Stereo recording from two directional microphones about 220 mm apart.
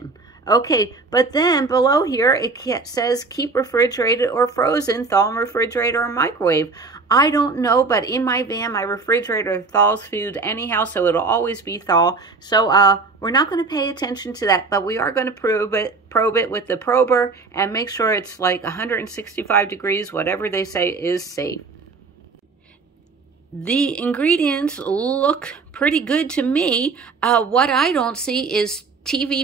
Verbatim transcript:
Okay, but then below here, it says keep refrigerated or frozen, thaw in refrigerator or microwave. I don't know, but in my van, my refrigerator thaws food anyhow, so it'll always be thaw. So uh, we're not going to pay attention to that, but we are going to probe it, probe it with the prober and make sure it's like one hundred sixty-five degrees, whatever they say is safe. The ingredients look pretty good to me. Uh, what I don't see is T V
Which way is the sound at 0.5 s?
15° left (ahead or behind).